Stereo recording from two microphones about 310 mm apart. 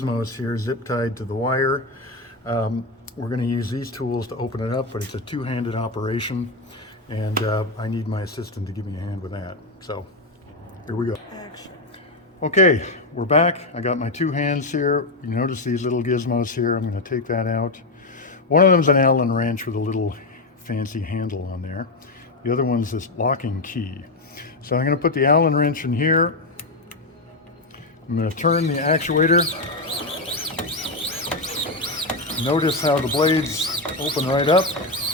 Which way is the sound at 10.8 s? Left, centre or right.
Left.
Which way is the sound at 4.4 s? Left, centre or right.
Centre.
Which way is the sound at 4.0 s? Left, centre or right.
Left.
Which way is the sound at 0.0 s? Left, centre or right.
Centre.